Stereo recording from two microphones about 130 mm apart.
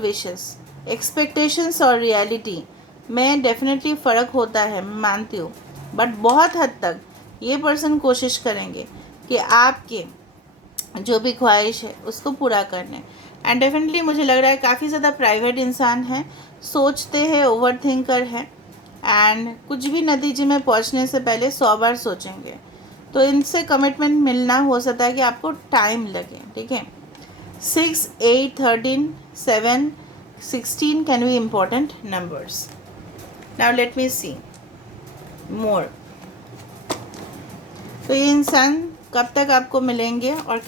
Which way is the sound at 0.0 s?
35° left (ahead or behind).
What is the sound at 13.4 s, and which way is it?
A woman's voice, 50° left (ahead or behind).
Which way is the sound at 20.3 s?
35° left (ahead or behind).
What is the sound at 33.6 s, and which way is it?
A woman's voice, 90° left.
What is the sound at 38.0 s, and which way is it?
A woman's voice, 25° left (ahead or behind).